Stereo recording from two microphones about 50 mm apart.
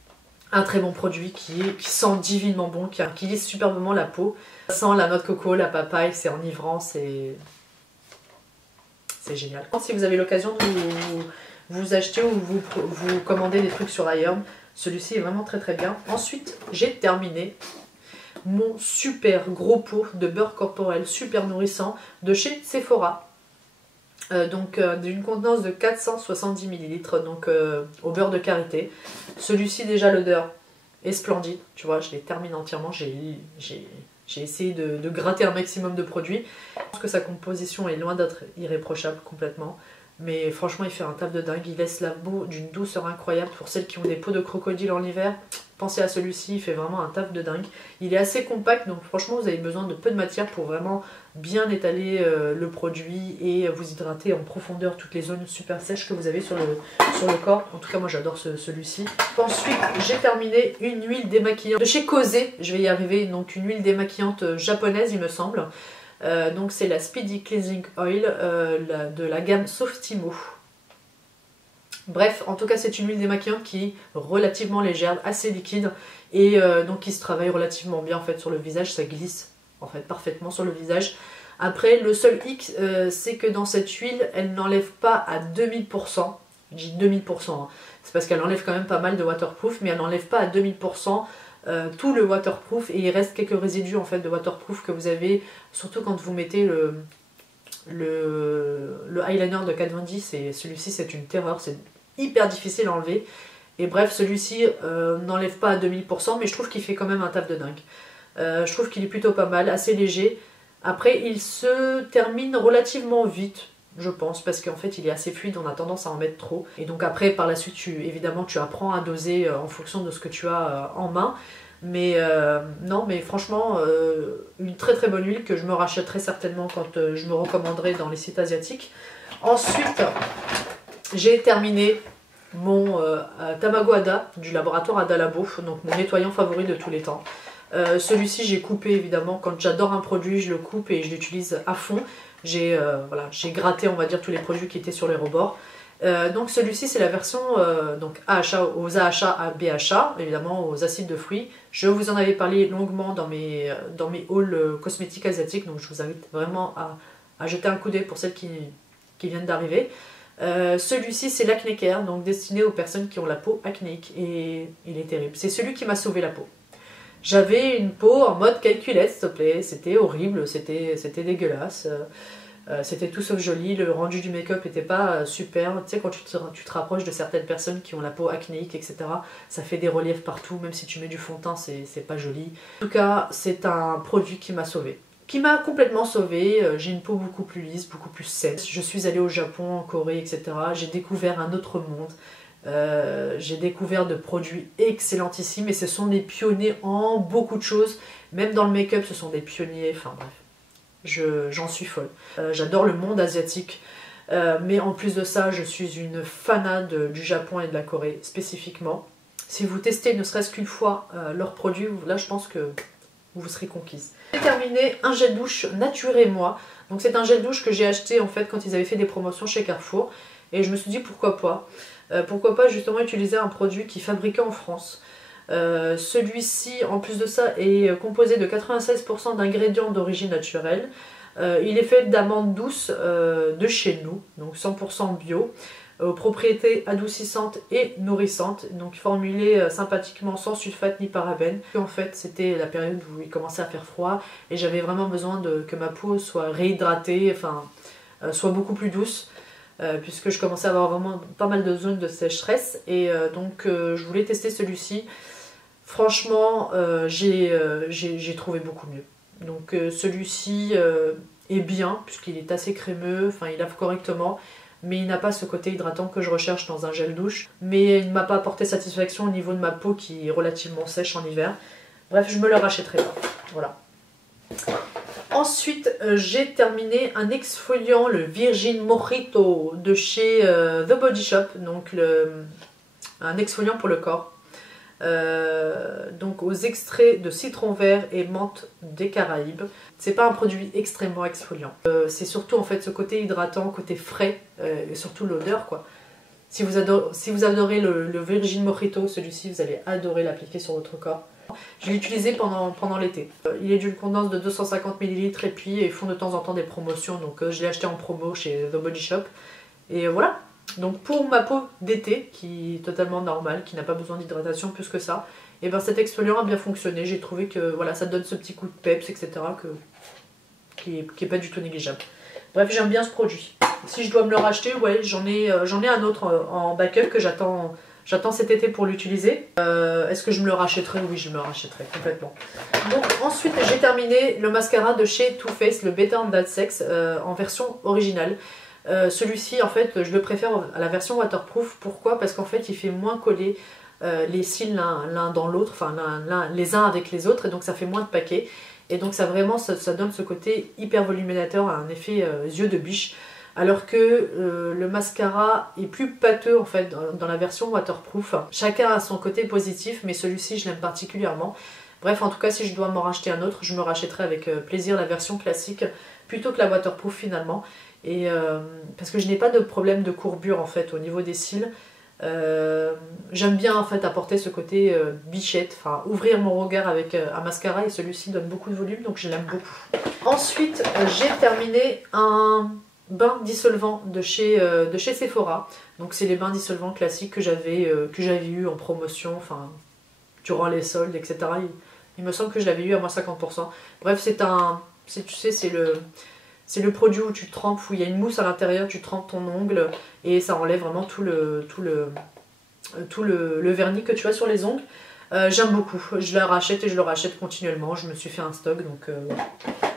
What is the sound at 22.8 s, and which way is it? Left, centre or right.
Speech, centre.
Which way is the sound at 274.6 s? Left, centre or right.
Centre.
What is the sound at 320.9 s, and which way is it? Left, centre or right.
Speech, centre.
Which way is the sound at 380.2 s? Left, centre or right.
Centre.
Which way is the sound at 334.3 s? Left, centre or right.
Centre.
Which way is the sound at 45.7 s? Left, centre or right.
Centre.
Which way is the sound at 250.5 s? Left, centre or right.
Centre.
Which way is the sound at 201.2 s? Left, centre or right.
Centre.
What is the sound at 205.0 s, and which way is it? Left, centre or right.
Speech, centre.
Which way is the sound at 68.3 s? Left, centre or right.
Centre.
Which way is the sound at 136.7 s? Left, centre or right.
Centre.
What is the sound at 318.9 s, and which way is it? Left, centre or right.
Speech, centre.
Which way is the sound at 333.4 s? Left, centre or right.
Centre.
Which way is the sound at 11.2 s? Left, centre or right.
Centre.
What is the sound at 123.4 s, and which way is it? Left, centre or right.
Speech, centre.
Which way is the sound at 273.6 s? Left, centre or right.
Centre.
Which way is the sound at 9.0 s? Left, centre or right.
Centre.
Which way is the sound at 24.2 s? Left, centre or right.
Centre.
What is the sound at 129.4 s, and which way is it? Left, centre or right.
Speech, centre.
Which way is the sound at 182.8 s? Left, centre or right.
Centre.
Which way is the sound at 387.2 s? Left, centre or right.
Centre.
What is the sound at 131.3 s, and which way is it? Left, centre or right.
Speech, centre.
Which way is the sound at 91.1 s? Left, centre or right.
Centre.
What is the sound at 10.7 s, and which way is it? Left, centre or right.
Speech, centre.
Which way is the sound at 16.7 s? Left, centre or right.
Centre.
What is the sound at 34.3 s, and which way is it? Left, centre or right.
Speech, centre.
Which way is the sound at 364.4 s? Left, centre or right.
Centre.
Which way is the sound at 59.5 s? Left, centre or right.
Centre.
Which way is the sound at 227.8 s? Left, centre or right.
Centre.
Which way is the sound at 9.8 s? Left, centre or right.
Centre.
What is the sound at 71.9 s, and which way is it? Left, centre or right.
Speech, centre.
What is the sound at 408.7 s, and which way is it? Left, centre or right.
Speech, centre.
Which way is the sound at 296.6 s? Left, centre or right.
Centre.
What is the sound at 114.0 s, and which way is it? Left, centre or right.
Speech, centre.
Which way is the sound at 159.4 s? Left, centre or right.
Centre.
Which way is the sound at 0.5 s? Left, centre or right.
Centre.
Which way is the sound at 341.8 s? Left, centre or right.
Centre.